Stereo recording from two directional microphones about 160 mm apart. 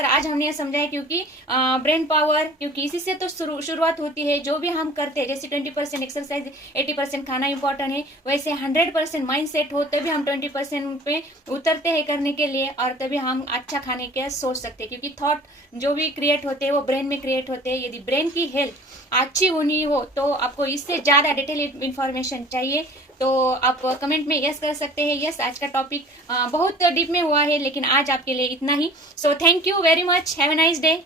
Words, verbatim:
आज हमने ये समझा है क्योंकि ब्रेन पावर, क्योंकि इसी से तो शुरुआत होती है। जो भी हम करते हैं, जैसे twenty percent exercise, eighty percent खाना इंपॉर्टेंट है, वैसे हंड्रेड परसेंट माइंड सेट हो तभी हम ट्वेंटी परसेंट पे उतरते हैं करने के लिए, और तभी हम अच्छा खाने के सोच सकते हैं। क्योंकि थॉट जो भी क्रिएट होते हैं वो ब्रेन में क्रिएट होते हैं। यदि ब्रेन की हेल्थ अच्छी होनी हो तो आपको इससे ज्यादा डिटेल इंफॉर्मेशन चाहिए तो आप कमेंट में यस कर सकते हैं। यस, आज का टॉपिक बहुत डीप में हुआ है, लेकिन आज आपके लिए इतना ही। So thank you very much, have a nice day.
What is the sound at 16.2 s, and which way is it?
A woman's voice, 15° left (ahead or behind).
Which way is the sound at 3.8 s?
15° left (ahead or behind).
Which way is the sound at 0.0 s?
20° left (ahead or behind).